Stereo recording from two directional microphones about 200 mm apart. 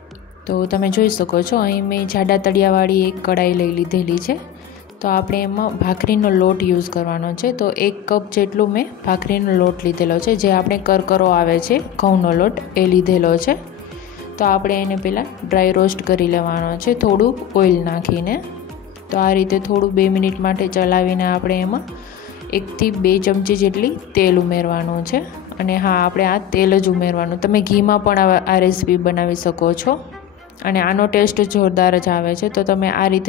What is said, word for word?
તો તમે જોઈ શકો છો અહીં મેં જાડા તળિયાવાળી એક કઢાઈ લઈ લીધેલી છે। તો આપણે એમાં ભાખરીનો લોટ યુઝ કરવાનો છે। તો એક કપ જેટલું મેં ભાખરીનો લોટ લીધેલો છે, જે આપણે કરકરો આવે છે ઘઉંનો લોટ એ લીધેલો છે। તો આપણે એને પહેલાં ડ્રાય રોસ્ટ કરી લેવાનો છે થોડું ઓઇલ નાખીને। તો આ રીતે થોડું બે મિનિટ માટે ચલાવીને આપણે એમાં એકથી બે ચમચી જેટલી તેલ ઉમેરવાનું છે। અને હા, આપણે આ તેલ જ ઉમેરવાનું, તમે ઘીમાં પણ આ રેસીપી બનાવી શકો છો અને આનો ટેસ્ટ જોરદાર જ આવે છે। તો તમે આ રીતે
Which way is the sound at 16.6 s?
45° left (ahead or behind).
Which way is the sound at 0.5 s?
45° left (ahead or behind).